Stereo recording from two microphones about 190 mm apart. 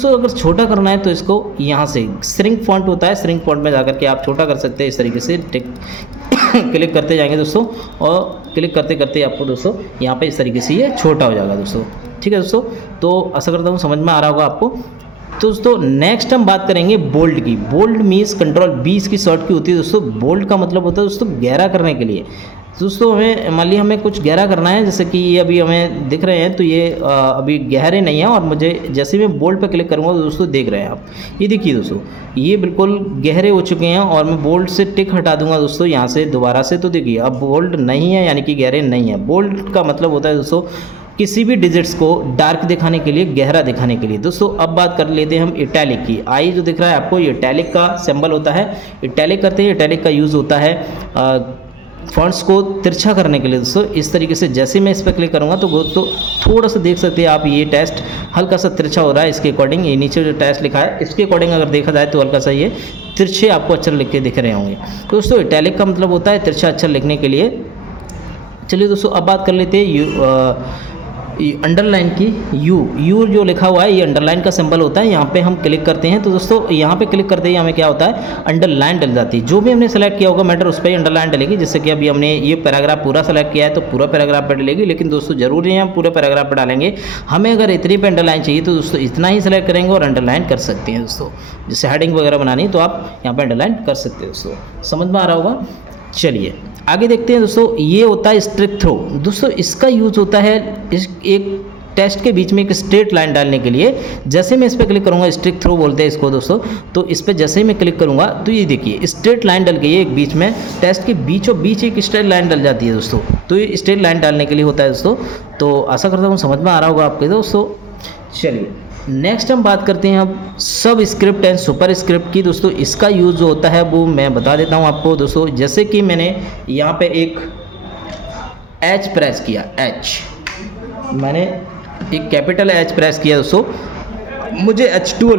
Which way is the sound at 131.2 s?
35° right (ahead or behind).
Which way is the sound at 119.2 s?
45° right (ahead or behind).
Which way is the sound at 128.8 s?
45° right (ahead or behind).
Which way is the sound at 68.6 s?
40° right (ahead or behind).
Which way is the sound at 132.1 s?
50° right (ahead or behind).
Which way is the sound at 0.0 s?
40° right (ahead or behind).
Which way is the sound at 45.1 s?
40° right (ahead or behind).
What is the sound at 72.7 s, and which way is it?
Speech, 40° right (ahead or behind).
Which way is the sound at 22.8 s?
40° right (ahead or behind).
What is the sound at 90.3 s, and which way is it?
Speech, 45° right (ahead or behind).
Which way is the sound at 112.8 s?
50° right (ahead or behind).